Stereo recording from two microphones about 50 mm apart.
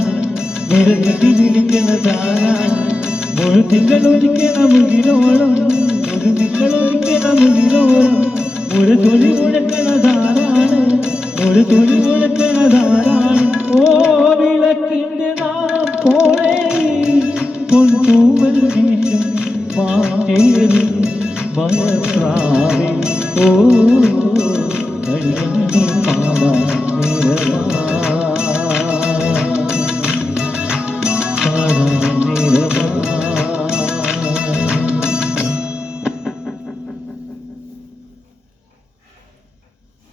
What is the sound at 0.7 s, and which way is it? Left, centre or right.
Music, centre.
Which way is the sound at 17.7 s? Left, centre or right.
Centre.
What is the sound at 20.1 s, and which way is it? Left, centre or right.
Music, centre.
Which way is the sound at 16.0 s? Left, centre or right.
Centre.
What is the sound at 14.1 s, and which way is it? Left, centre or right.
Music, centre.